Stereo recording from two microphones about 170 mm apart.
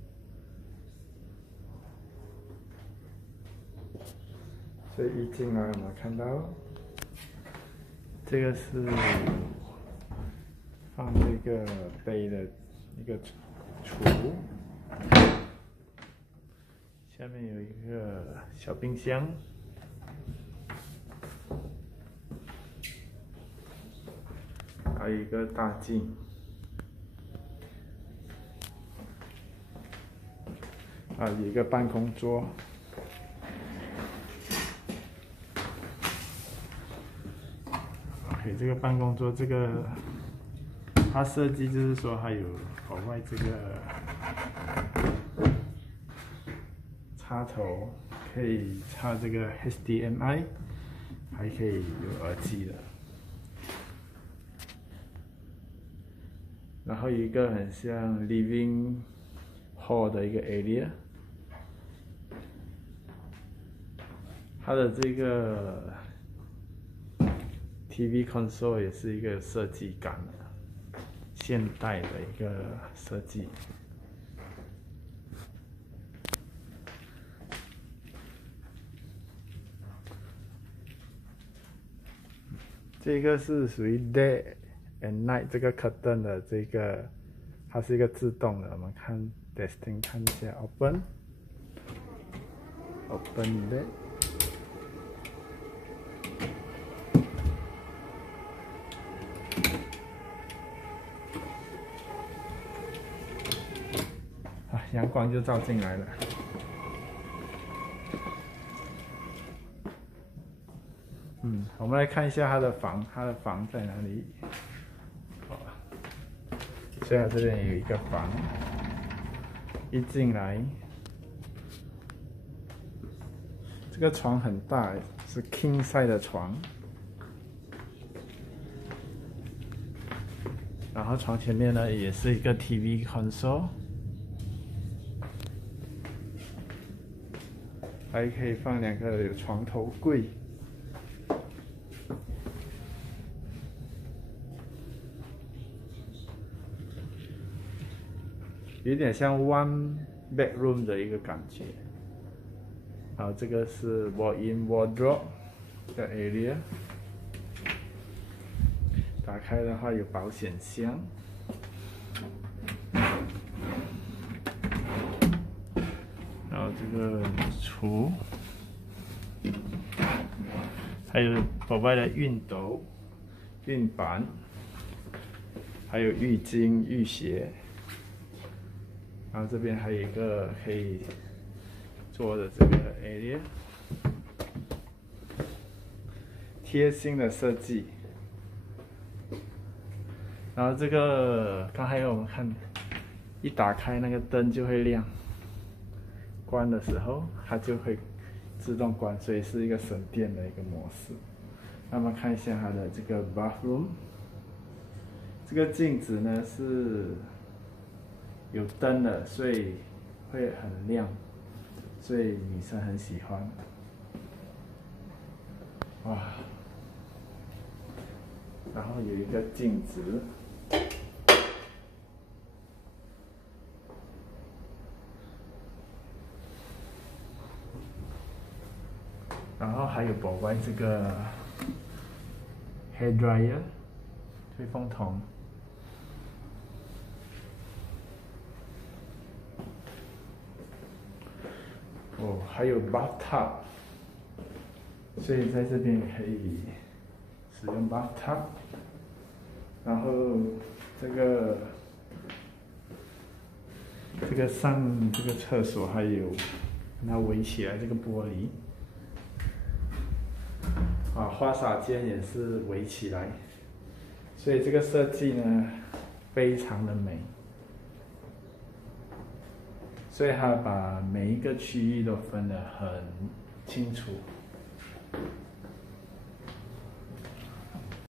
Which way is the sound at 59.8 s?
10° left (ahead or behind).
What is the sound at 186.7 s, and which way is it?
Speech, 5° left (ahead or behind).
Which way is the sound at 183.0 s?
5° left (ahead or behind).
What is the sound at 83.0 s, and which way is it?
Speech, 5° left (ahead or behind).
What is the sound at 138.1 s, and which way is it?
Speech, 5° left (ahead or behind).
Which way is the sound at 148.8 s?
Centre (ahead or behind).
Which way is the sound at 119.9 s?
10° left (ahead or behind).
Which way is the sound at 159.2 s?
Centre (ahead or behind).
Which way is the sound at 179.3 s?
Centre (ahead or behind).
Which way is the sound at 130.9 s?
10° left (ahead or behind).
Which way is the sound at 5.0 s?
15° left (ahead or behind).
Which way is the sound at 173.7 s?
15° left (ahead or behind).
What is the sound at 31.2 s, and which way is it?
Speech, 5° left (ahead or behind).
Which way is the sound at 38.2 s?
5° left (ahead or behind).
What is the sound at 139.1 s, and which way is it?
Speech, 10° left (ahead or behind).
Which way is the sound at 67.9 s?
Centre (ahead or behind).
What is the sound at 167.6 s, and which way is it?
Cupboard open or close, 5° left (ahead or behind).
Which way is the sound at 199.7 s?
10° left (ahead or behind).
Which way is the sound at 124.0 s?
15° left (ahead or behind).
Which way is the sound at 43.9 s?
5° right (ahead or behind).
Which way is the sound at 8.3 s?
10° left (ahead or behind).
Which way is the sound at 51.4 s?
15° left (ahead or behind).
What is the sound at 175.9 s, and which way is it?
Speech, 5° left (ahead or behind).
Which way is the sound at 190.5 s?
Centre (ahead or behind).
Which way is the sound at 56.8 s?
5° left (ahead or behind).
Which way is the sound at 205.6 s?
15° left (ahead or behind).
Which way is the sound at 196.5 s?
5° right (ahead or behind).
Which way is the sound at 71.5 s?
5° left (ahead or behind).